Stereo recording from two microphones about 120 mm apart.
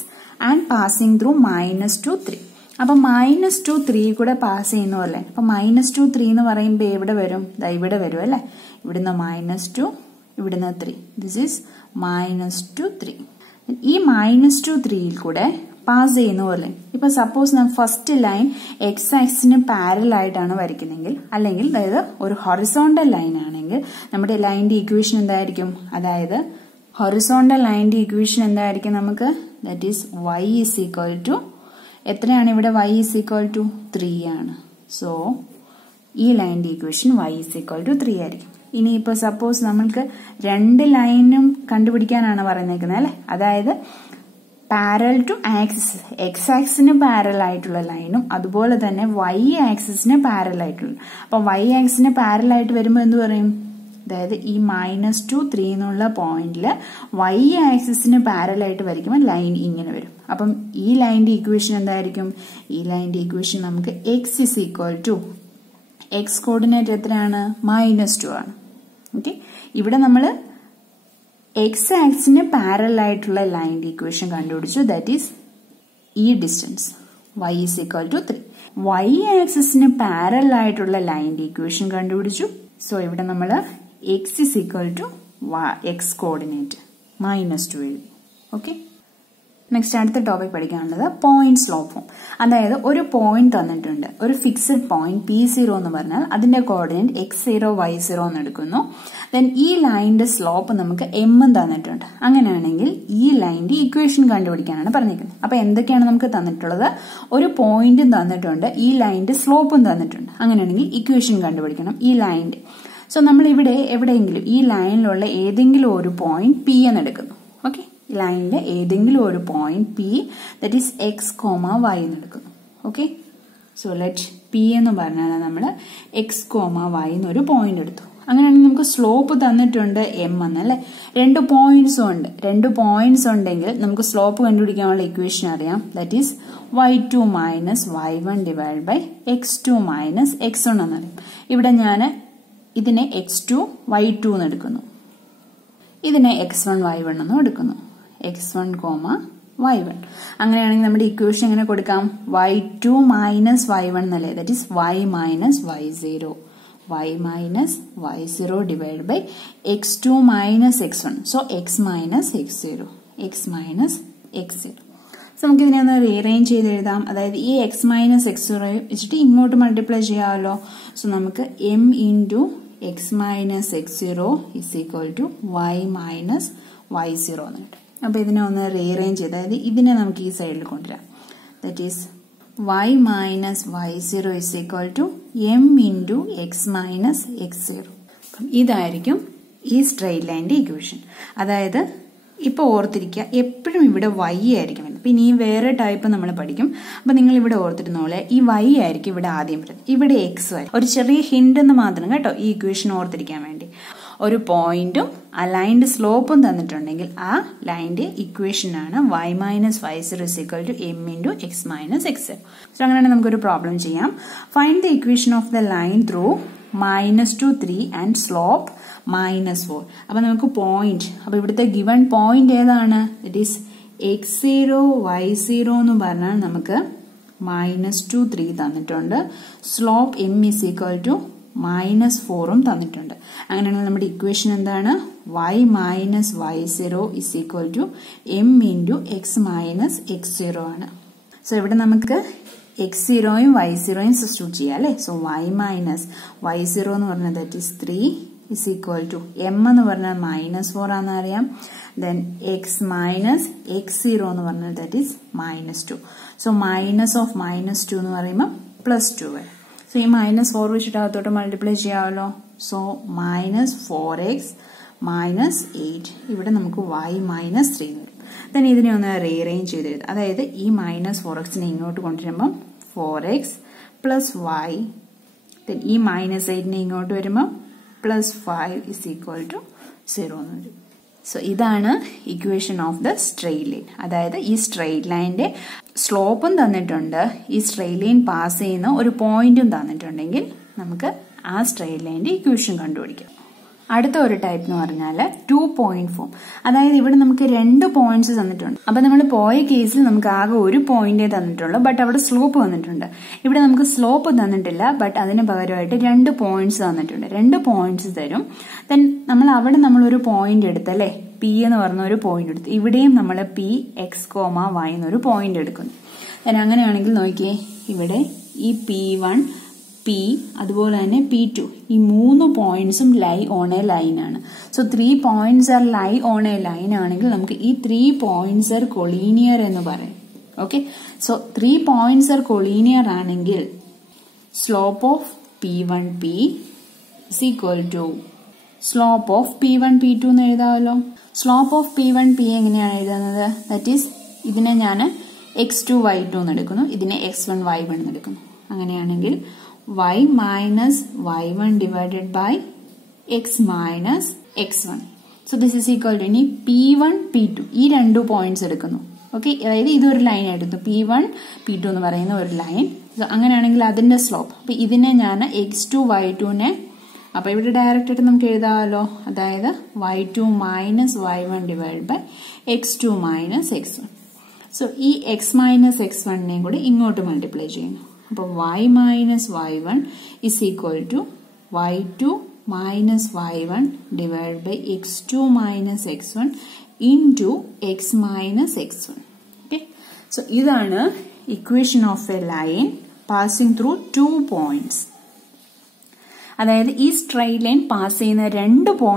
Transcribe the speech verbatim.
and passing through minus two, three. അപ്പോൾ minus two three കൂടെ pass ചെയ്യുന്നു അല്ലേ. അപ്പൊ മൈനസ് ടു ത്രീ എന്ന് പറയുമ്പോൾ എവിടെ വരും? ദാ ഇവിടെ വരും അല്ലേ. ഇവിടുന്ന് മൈനസ് ടു, ഇവിടുന്ന് three. This is minus two three. ഈ മൈനസ് ടു ത്രീയിൽ കൂടെ പാസ് ചെയ്യുന്നു അല്ലേ. ഇപ്പൊ സപ്പോസ് ഞാൻ ഫസ്റ്റ് ലൈൻ എക്സ് ആക്സിന് പാരലൽ ആയിട്ടാണ് വരയ്ക്കുന്നെങ്കിൽ, അല്ലെങ്കിൽ അതായത് ഒരു ഹൊറിസോണ്ടൽ ലൈൻ ആണെങ്കിൽ നമ്മുടെ ലൈനിന്റെ ഇക്വേഷൻ എന്തായിരിക്കും? അതായത് ഹൊറിസോണ്ടൽ ലൈനിന്റെ ഇക്വേഷൻ എന്തായിരിക്കും നമുക്ക്? That is y is equal to എത്രയാണ് ഇവിടെ? y is equal to three ആണ്. സോ ഈ ലൈനിന്റെ equation y is equal to three ആയിരിക്കും. ഇനി ഇപ്പൊ സപ്പോസ് നമ്മൾക്ക് രണ്ട് ലൈനും കണ്ടുപിടിക്കാനാണ് പറയുന്നേക്കുന്നത് അല്ലെ. അതായത് parallel to axis, X ആക്സിന് parallel ആയിട്ടുള്ള ലൈനും അതുപോലെ തന്നെ വൈ ആക്സിസിന് പാരലൽ ആയിട്ടുള്ള. അപ്പൊ വൈ ആക്സിന് പാരലൽ ആയിട്ട് വരുമ്പോൾ എന്ത് പറയും? അതായത് ഈ മൈനസ് ടു ത്രീ എന്നുള്ള പോയിന്റില് വൈ ആക്സിസിന് പാരലൽ ആയിട്ട് വരയ്ക്കുമ്പോൾ ലൈൻ ഇങ്ങനെ വരും. അപ്പം ഈ ലൈനിന്റെ ഇക്വേഷൻ എന്തായിരിക്കും? ഈ ലൈനിന്റെ ഇക്വേഷൻ നമുക്ക് X is equal to, X coordinate എത്രയാണ്? മൈനസ് ടു ആണ്. ഓക്കെ, ഇവിടെ നമ്മൾ എക്സ് ആക്സിന് പാരലൽ ആയിട്ടുള്ള ലൈനിന്റെ ഇക്വേഷൻ കണ്ടുപിടിച്ചു. ദാറ്റ് ഈസ് ഈ distance y is equal to three. Y ആക്സിസിന് parallel ആയിട്ടുള്ള ലൈനിന്റെ ഇക്വേഷൻ കണ്ടുപിടിച്ചു. സോ ഇവിടെ നമ്മൾ X is equal to X coordinate minus two എഴുതി. ഓക്കെ, നെക്സ്റ്റ് അടുത്ത ടോപ്പിക് പഠിക്കാനുള്ളത് പോയിന്റ് സ്ലോപ്പ് ഫോം. അതായത് ഒരു പോയിന്റ് തന്നിട്ടുണ്ട്, ഒരു ഫിക്സഡ് പോയിന്റ് പി സീറോ എന്ന് പറഞ്ഞാൽ അതിന്റെ coordinate X zero Y zero എന്ന് എടുക്കുന്നു. ദെൻ ഈ ലൈനിന്റെ സ്ലോപ്പ് നമുക്ക് എം തന്നിട്ടുണ്ട്. അങ്ങനെയാണെങ്കിൽ ഈ ലൈനിന്റെ ഇക്വേഷൻ കണ്ടുപിടിക്കാനാണ് പറഞ്ഞിരിക്കുന്നത്. അപ്പൊ എന്തൊക്കെയാണ് നമുക്ക് തന്നിട്ടുള്ളത്? ഒരു പോയിന്റും തന്നിട്ടുണ്ട്, ഈ ലൈനിന്റെ സ്ലോപ്പും തന്നിട്ടുണ്ട്. അങ്ങനെയാണെങ്കിൽ ഇക്വേഷൻ കണ്ടുപിടിക്കണം ഈ ലൈനിന്റെ. സോ നമ്മൾ ഇവിടെ എവിടെയെങ്കിലും ഈ ലൈനിലുള്ള ഏതെങ്കിലും ഒരു പോയിന്റ് പി എന്ന് എടുക്കുന്നു. ഓക്കെ, ലൈനിന്റെ ഏതെങ്കിലും ഒരു point P, that is X comma Y എന്ന് എടുക്കുന്നു. ഓക്കെ, സോ ലെറ്റ് പി എന്ന് പറഞ്ഞാൽ നമ്മൾ എക്സ് കോമ വൈ എന്നൊരു പോയിന്റ് എടുത്തു. അങ്ങനെയാണെങ്കിൽ നമുക്ക് സ്ലോപ്പ് തന്നിട്ടുണ്ട് എം എന്നല്ലേ. രണ്ട് പോയിന്റ്സും ഉണ്ട്. രണ്ട് പോയിന്റ്സ് ഉണ്ടെങ്കിൽ നമുക്ക് സ്ലോപ്പ് കണ്ടുപിടിക്കാനുള്ള ഇക്വേഷൻ അറിയാം. That is Y to minus Y one divide by X to minus X one എന്നറിയാം. ഇവിടെ ഞാൻ ഇതിനെ എക്സ് ടു വൈ ടു എന്ന് എടുക്കുന്നു, ഇതിനെ എക്സ് വൺ വൈ വൺ എന്നും എടുക്കുന്നു. X one comma Y one. അങ്ങനെയാണെങ്കിൽ നമ്മുടെ ഇക്വേഷൻ എങ്ങനെ കൊടുക്കാം? Y to minus Y one എന്നല്ലേ. That is Y minus Y zero, y minus y zero divided by x two minus x one. So x minus x zero, x minus x zero. So നമുക്ക് ഇതിനെ ഒന്ന് rearrange ചെയ്ത് എഴുതാം. അതായത് ഈ x minus x zero വെച്ചിട്ട് ഇങ്ങോട്ട് multiply ചെയ്യാമല്ലോ. സോ നമുക്ക് m into x minus x zero is equal to y minus y zero എന്ന് കിട്ടും. അപ്പൊ ഇതിനെ ഒന്ന് റീഅറേഞ്ച് ചെയ്ത്, അതായത് ഇതിനെ നമുക്ക് ഈ സൈഡിൽ കൊണ്ടുവരാം. That is y minus y zero is equal to m into x minus x zero. ഇതായിരിക്കും ഈ സ്ട്രെയിറ്റ് ലൈനിന്റെ ഇക്വേഷൻ. അതായത് ഇപ്പൊ ഓർത്തിരിക്കുക, എപ്പോഴും ഇവിടെ y ആയിരിക്കും വരുന്നത്. പിന്നെ ഈ വേറെ ടൈപ്പ് നമ്മൾ പഠിക്കും. അപ്പൊ നിങ്ങൾ ഇവിടെ ഓർത്തിരുന്നോളെ ഈ y ആയിരിക്കും ഇവിടെ ആദ്യം വരുന്നത്, ഇവിടെ x വരും. ഒരു ചെറിയ ഹിന്റ് എന്ന് മാത്രം കേട്ടോ ഈ ഇക്വേഷൻ ഓർത്തിരിക്കാൻ വേണ്ടി. ഒരു പോയിന്റും അലൈൻഡ് സ്ലോപ്പും തന്നിട്ടുണ്ടെങ്കിൽ ആ ലൈനിന്റെ ഇക്വേഷൻ ആണ് y minus Y zero is equal to M into X minus X zero. So അങ്ങനെയാണെങ്കിൽ നമുക്കൊരു പ്രോബ്ലം ചെയ്യാം. Find the equation of the line through minus two three and slope minus four. അപ്പൊ നമുക്ക് point, അപ്പൊ ഇവിടുത്തെ given point ഏതാണ്? It is X zero Y zero എന്ന് പറഞ്ഞാൽ നമുക്ക് മൈനസ് ടു ത്രീ തന്നിട്ടുണ്ട്. Slope M is equal to minus ഫോറും തന്നിട്ടുണ്ട്. അങ്ങനെയാണെങ്കിൽ നമ്മുടെ ഇക്വേഷൻ എന്താണ്? y minus Y zero is equal to M into X minus X zero ആണ്. സോ ഇവിടെ നമുക്ക് എക്സ് സീറോയും വൈ സീറോയും സബ്സ്റ്റിറ്റ്യൂട്ട് ചെയ്യാം അല്ലെ. So y minus Y zero എന്ന് പറഞ്ഞാൽ that is three is equal to M എന്ന് പറഞ്ഞാൽ മൈനസ് ഫോർ ആണെന്ന് അറിയാം. Then x minus x zero എന്ന് പറഞ്ഞാൽ that is minus two. So minus of minus two എന്ന് പറയുമ്പോൾ plus two വരും. So ഈ minus four വെച്ചിട്ട് അകത്തോട്ട് മൾട്ടിപ്ലൈ ചെയ്യാമല്ലോ. So minus four x minus eight. ഇവിടെ നമുക്ക് y minus three വരും. Then ഇതിനെ ഒന്ന് റീഅറേഞ്ച് ചെയ്ത് എഴുതാം. അതായത് ഈ മൈനസ് ഫോർ എക്സിനെ ഇങ്ങോട്ട് കൊണ്ടുവരുമ്പോൾ four X plus Y, then ഈ മൈനസ് എയ്റ്റിനെ ഇങ്ങോട്ട് വരുമ്പോൾ plus five is equal to zero എന്ന് വരും. സോ ഇതാണ് equation of the straight line. അതായത് ഈ സ്ട്രെയിറ്റ് ലൈനിന്റെ സ്ലോപ്പും തന്നിട്ടുണ്ട്, ഈ സ്ട്രെയിറ്റ് ലൈൻ പാസ് ചെയ്യുന്ന ഒരു പോയിന്റും തന്നിട്ടുണ്ടെങ്കിൽ നമുക്ക് ആ സ്ട്രെയിറ്റ് ലൈനിന്റെ ഇക്വേഷൻ കണ്ടുപിടിക്കാം. അടുത്ത ഒരു ടൈപ്പ് എന്ന് പറഞ്ഞാൽ ടു പോയിന്റ് ഫോം. അതായത് ഇവിടെ നമുക്ക് രണ്ട് പോയിന്റ്സ് തന്നിട്ടുണ്ട്. അപ്പൊ നമ്മൾ പോയ കേസിൽ നമുക്ക് ആകെ ഒരു പോയിന്റേ തന്നിട്ടുള്ളൂ, ബട്ട് അവിടെ സ്ലോപ്പ് തന്നിട്ടുണ്ട്. ഇവിടെ നമുക്ക് സ്ലോപ്പ് തന്നിട്ടില്ല, ബട്ട് അതിന് പകരമായിട്ട് രണ്ട് പോയിന്റ്സ് തന്നിട്ടുണ്ട്. രണ്ട് പോയിന്റ്സ് തരും. ദെൻ നമ്മൾ അവിടെ നമ്മൾ ഒരു പോയിന്റ് എടുത്തല്ലേ, പി എന്ന് പറഞ്ഞ ഒരു പോയിന്റ് എടുത്തു. ഇവിടെയും നമ്മൾ പി എക്സ് കോമ വൈ എന്നൊരു പോയിന്റ് എടുക്കുന്നു. ദെൻ അങ്ങനെയാണെങ്കിൽ നോക്കിയേ, ഇവിടെ ഈ പി വൺ പി അതുപോലെ തന്നെ പി ടു ഈ മൂന്ന് പോയിന്റ്സും ലൈ ഓൺ എ ലൈൻ ആണ്. So three points R lie on A line ആണെങ്കിൽ നമുക്ക് ഈ ത്രീ പോയിന്റ്സ് ആർ കൊളീനിയർ എന്ന് പറയും. Okay, so three points R collinear ആണെങ്കിൽ slope of P one P is equal to slope of P one P two എന്ന് എഴുതാമല്ലോ. Slope of P one P എങ്ങനെയാണ് എഴുതുന്നത്? That is ഇതിനെ ഞാൻ X to Y to എന്ന് എടുക്കുന്നു, ഇതിനെ X one Y one എന്ന് എടുക്കുന്നു. അങ്ങനെയാണെങ്കിൽ y minus y one divided by x minus x one. So this is equal to ഇനി പി വൺ പി ടു ഈ രണ്ടു പോയിന്റ്സ് എടുക്കുന്നു. ഓക്കെ, അതായത് ഇതൊരു ലൈൻ എടുത്തു, പി വൺ പി ടു എന്ന് പറയുന്ന ഒരു ലൈൻ. അങ്ങനെയാണെങ്കിൽ അതിന്റെ സ്ലോപ്പ്, അപ്പൊ ഇതിനെ ഞാൻ എക്സ് ടു വൈ ടുനെ, അപ്പൊ ഇവിടെ ഡയറക്റ്റ് ആയിട്ട് നമുക്ക് എഴുതാമല്ലോ. അതായത് Y to minus Y one divide by X to minus X one. So ഈ എക്സ് മൈനസ് എക്സ് വണ്ണിനെയും കൂടി ഇങ്ങോട്ട് മൾട്ടിപ്ലൈ ചെയ്യുന്നു. അപ്പോൾ y minus Y one is equal to Y to minus Y one divide by X to minus X one into X minus X one. Okay, so ഇതാണ് equation of A line passing through two points. അതായത് ഈ straight line pass ചെയ്യുന്ന രണ്ട് point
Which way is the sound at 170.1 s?
55° left (ahead or behind).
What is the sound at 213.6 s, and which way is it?
Speech, 25° left (ahead or behind).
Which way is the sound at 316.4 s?
40° left (ahead or behind).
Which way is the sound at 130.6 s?
30° left (ahead or behind).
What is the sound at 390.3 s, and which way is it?
A woman's voice, 30° left (ahead or behind).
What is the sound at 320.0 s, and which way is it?
Speech, 50° left (ahead or behind).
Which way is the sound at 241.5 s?
25° left (ahead or behind).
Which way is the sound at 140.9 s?
30° left (ahead or behind).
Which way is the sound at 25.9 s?
45° left (ahead or behind).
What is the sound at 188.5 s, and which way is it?
A woman's voice, 5° left (ahead or behind).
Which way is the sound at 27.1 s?
25° left (ahead or behind).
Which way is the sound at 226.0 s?
30° left (ahead or behind).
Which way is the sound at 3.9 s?
20° left (ahead or behind).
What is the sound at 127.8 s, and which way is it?
A woman's voice, 35° left (ahead or behind).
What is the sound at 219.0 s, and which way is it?
A woman's voice, 35° left (ahead or behind).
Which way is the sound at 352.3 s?
45° left (ahead or behind).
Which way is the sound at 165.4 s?
25° left (ahead or behind).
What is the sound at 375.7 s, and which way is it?
A woman's voice, 40° left (ahead or behind).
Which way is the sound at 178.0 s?
25° left (ahead or behind).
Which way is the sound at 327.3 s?
45° left (ahead or behind).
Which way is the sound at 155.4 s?
45° left (ahead or behind).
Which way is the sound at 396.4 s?
20° left (ahead or behind).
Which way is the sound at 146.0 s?
40° left (ahead or behind).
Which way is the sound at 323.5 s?
30° left (ahead or behind).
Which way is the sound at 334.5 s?
40° left (ahead or behind).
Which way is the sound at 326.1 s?
Centre (ahead or behind).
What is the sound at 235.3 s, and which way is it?
A woman's voice, 35° left (ahead or behind).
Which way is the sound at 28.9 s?
25° left (ahead or behind).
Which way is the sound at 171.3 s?
40° left (ahead or behind).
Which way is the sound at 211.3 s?
Centre (ahead or behind).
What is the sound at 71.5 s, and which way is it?
A woman's voice, 20° left (ahead or behind).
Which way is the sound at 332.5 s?
55° left (ahead or behind).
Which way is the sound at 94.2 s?
25° left (ahead or behind).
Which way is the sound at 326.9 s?
30° left (ahead or behind).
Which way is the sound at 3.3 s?
Centre (ahead or behind).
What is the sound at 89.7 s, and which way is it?
A woman's voice, 10° left (ahead or behind).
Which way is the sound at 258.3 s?
25° left (ahead or behind).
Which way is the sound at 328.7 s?
55° left (ahead or behind).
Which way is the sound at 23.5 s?
30° left (ahead or behind).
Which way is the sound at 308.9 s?
25° left (ahead or behind).